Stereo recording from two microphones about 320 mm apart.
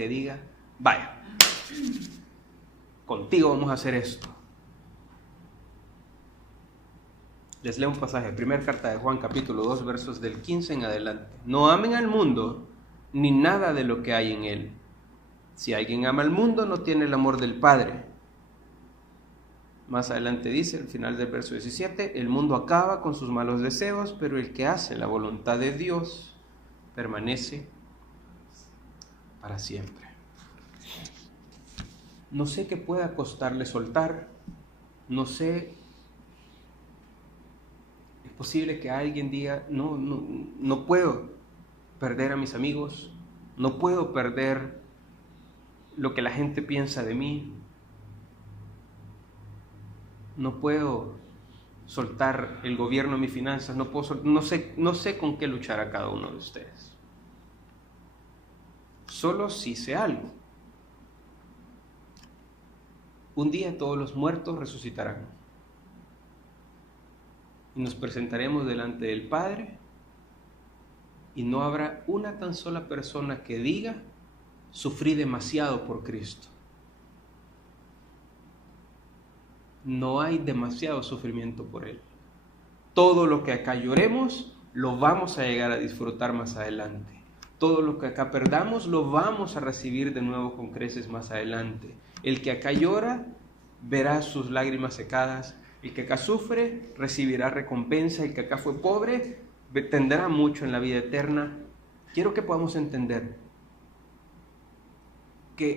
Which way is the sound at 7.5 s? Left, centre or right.
Centre.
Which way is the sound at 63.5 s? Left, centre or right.
Centre.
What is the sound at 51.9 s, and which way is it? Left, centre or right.
A man's voice, centre.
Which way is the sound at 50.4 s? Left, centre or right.
Centre.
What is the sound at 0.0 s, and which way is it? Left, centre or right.
Speech, centre.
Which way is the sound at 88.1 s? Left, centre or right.
Centre.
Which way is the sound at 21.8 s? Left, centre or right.
Centre.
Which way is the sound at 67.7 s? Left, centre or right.
Centre.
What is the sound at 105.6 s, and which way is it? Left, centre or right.
A man's voice, centre.